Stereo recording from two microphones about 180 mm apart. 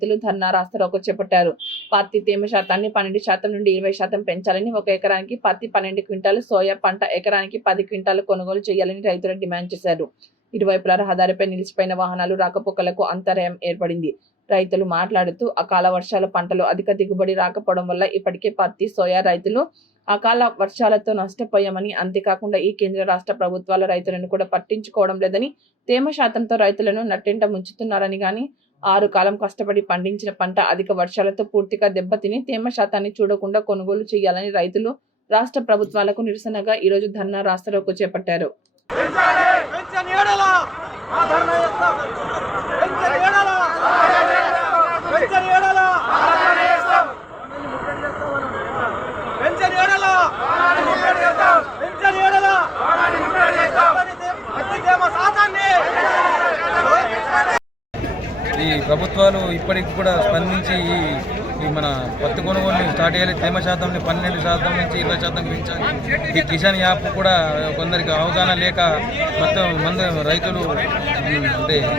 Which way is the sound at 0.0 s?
35° right (ahead or behind).